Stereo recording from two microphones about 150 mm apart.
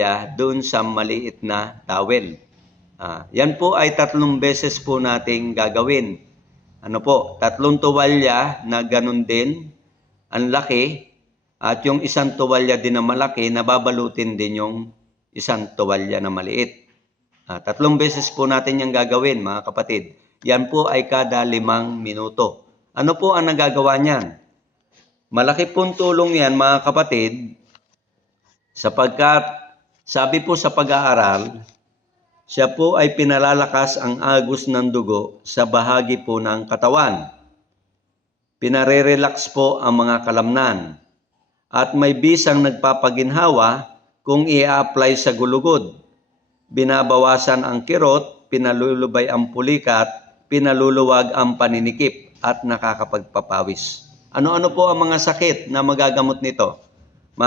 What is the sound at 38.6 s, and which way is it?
A man's voice, 20° right (ahead or behind).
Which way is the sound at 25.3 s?
15° right (ahead or behind).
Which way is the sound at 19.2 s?
20° right (ahead or behind).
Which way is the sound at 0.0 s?
20° right (ahead or behind).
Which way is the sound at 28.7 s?
15° right (ahead or behind).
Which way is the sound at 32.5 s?
20° right (ahead or behind).